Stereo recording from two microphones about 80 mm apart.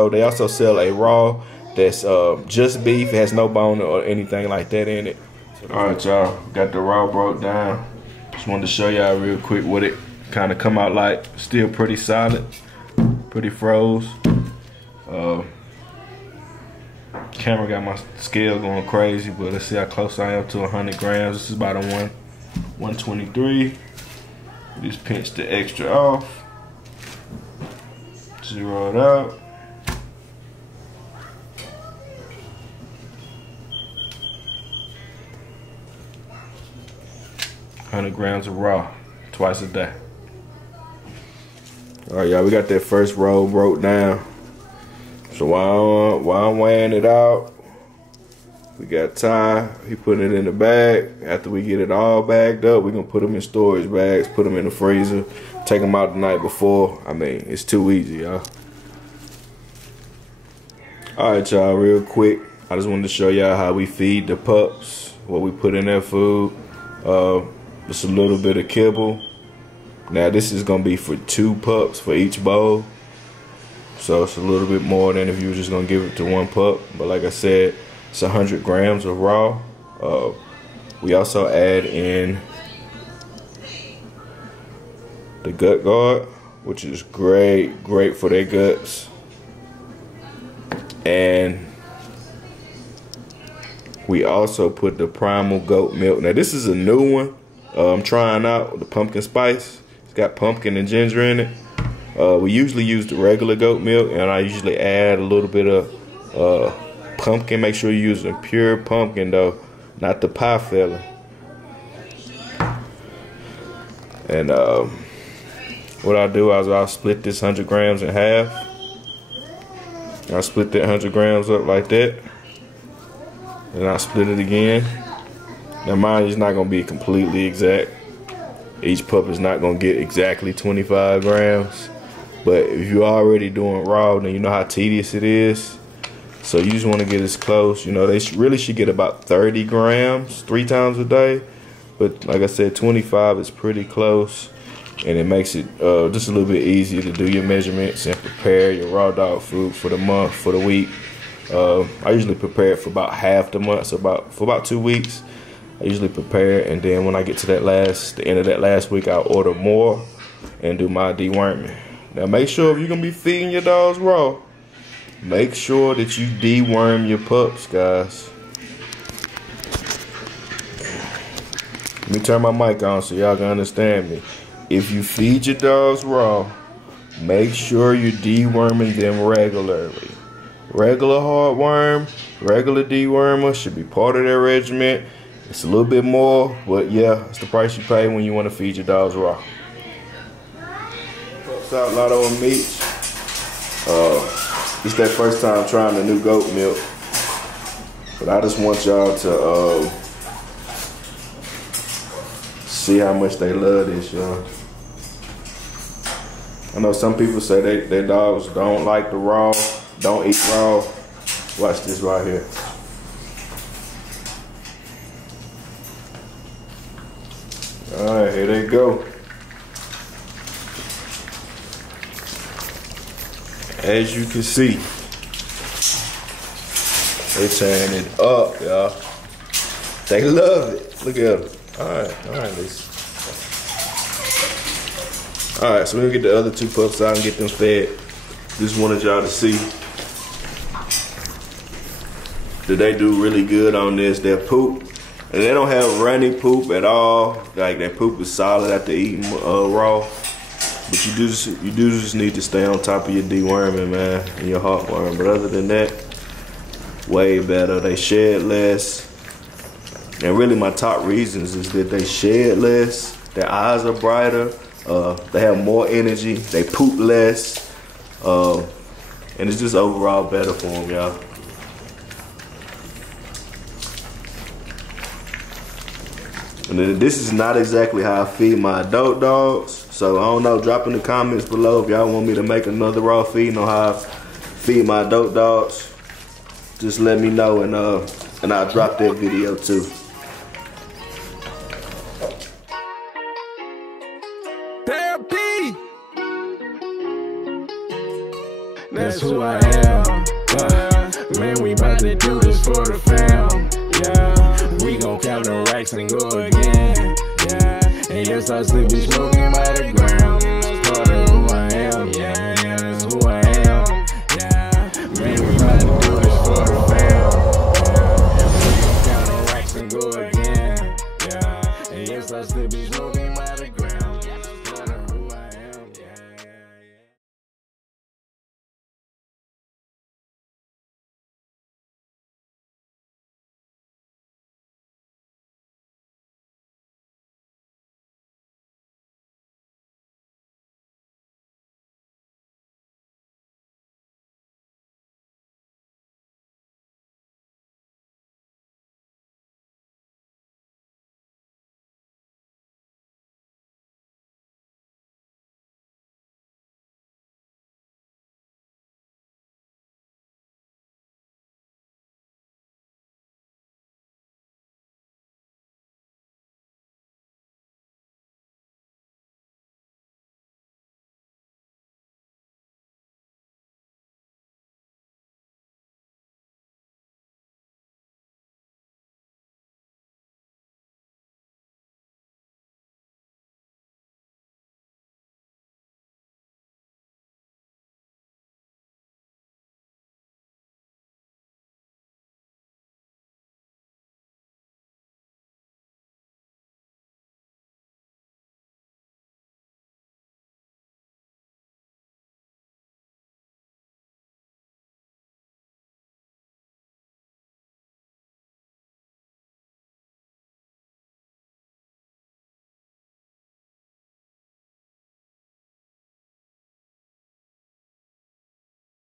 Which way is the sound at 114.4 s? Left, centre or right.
Centre.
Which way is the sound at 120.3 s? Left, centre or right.
Centre.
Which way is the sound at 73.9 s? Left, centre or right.
Centre.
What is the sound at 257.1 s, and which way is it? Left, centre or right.
Speech, centre.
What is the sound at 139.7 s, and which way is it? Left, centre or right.
Speech, centre.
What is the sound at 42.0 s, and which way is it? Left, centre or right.
Speech, centre.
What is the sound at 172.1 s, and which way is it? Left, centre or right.
Speech, centre.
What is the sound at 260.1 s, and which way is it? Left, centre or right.
Speech, centre.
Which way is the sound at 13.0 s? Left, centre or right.
Centre.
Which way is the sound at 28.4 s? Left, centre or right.
Centre.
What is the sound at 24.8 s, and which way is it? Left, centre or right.
Speech, centre.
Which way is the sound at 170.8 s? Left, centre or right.
Centre.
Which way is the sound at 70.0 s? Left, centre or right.
Centre.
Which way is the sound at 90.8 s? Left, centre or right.
Centre.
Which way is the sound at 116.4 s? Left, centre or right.
Centre.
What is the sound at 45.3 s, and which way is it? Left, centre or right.
Speech, centre.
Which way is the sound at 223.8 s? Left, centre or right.
Centre.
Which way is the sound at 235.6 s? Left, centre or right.
Centre.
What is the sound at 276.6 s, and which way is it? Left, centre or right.
Speech, centre.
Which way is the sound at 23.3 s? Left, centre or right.
Centre.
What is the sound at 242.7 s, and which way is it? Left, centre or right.
Speech, centre.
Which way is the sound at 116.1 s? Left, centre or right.
Centre.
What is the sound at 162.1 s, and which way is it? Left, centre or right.
Speech, centre.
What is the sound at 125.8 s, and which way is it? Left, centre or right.
Speech, centre.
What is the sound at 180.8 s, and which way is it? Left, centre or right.
Speech, centre.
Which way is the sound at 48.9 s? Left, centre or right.
Centre.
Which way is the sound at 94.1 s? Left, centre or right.
Centre.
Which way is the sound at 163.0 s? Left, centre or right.
Centre.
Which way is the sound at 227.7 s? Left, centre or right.
Centre.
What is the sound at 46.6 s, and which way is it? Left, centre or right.
Speech, centre.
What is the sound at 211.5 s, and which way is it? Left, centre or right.
Speech, centre.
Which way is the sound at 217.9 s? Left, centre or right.
Centre.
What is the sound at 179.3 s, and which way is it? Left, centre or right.
Speech, centre.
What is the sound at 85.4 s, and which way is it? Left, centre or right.
Speech, centre.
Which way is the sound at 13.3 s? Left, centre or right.
Centre.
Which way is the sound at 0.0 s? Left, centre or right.
Centre.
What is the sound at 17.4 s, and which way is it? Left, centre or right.
Speech, centre.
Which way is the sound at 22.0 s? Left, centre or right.
Centre.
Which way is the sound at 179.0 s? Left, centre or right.
Centre.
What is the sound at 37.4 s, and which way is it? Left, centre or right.
Camera, centre.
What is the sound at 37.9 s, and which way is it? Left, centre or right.
Speech, centre.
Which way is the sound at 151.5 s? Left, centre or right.
Centre.